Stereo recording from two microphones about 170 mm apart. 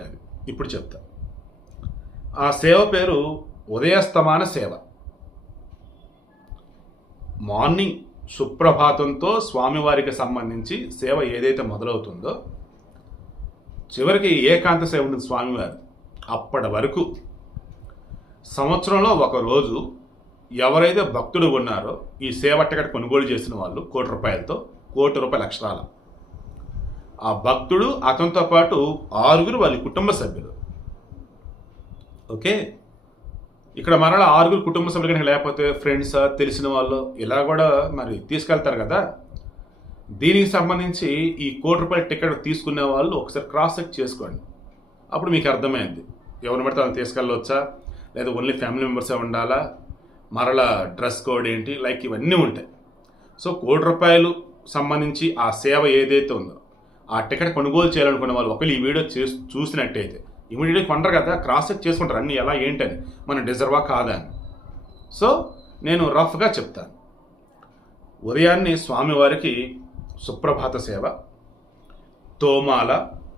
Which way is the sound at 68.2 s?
5° left (ahead or behind).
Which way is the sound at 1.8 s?
5° left (ahead or behind).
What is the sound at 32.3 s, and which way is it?
Speech, 5° left (ahead or behind).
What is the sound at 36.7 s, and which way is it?
Speech, 5° left (ahead or behind).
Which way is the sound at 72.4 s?
5° left (ahead or behind).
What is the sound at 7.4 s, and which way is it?
Speech, 10° left (ahead or behind).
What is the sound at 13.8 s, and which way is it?
Speech, 10° left (ahead or behind).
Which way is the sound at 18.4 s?
5° left (ahead or behind).